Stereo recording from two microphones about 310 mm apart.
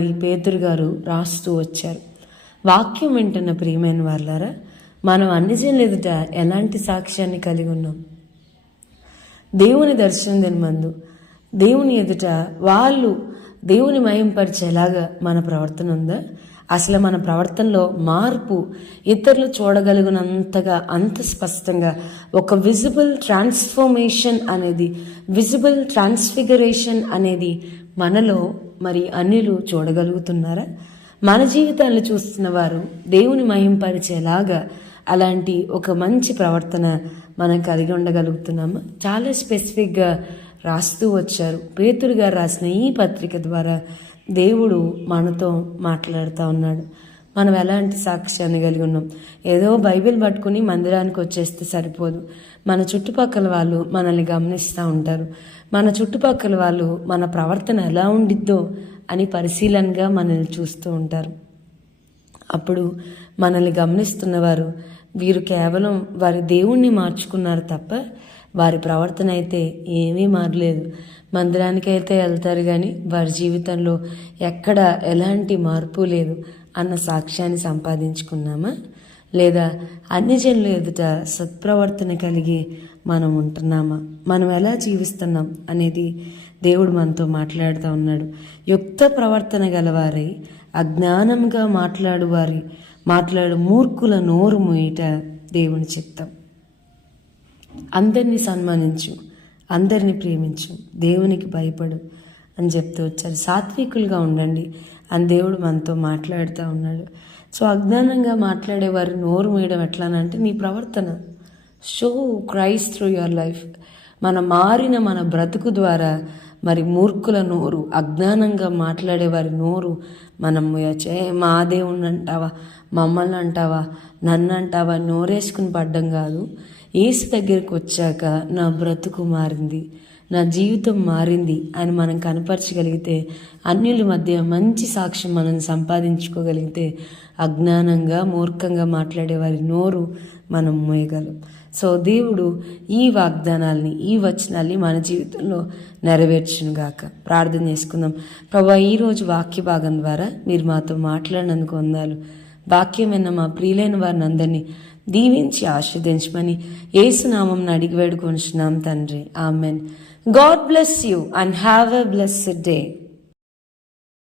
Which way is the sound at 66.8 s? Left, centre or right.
Centre.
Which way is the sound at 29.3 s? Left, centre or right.
Centre.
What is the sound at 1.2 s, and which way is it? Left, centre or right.
A woman's voice, centre.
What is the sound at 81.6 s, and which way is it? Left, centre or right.
A woman's voice, centre.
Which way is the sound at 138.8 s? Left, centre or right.
Centre.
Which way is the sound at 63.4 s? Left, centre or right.
Centre.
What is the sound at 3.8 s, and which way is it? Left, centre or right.
A woman's voice, centre.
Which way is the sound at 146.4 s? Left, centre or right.
Centre.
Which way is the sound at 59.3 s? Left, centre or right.
Centre.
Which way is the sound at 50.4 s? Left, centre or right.
Centre.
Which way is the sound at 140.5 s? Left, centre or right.
Centre.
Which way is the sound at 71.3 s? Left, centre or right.
Centre.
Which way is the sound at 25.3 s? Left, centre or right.
Centre.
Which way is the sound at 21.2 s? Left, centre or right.
Centre.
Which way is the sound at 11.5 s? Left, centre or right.
Centre.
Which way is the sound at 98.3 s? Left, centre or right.
Centre.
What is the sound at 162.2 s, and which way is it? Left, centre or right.
Speech, centre.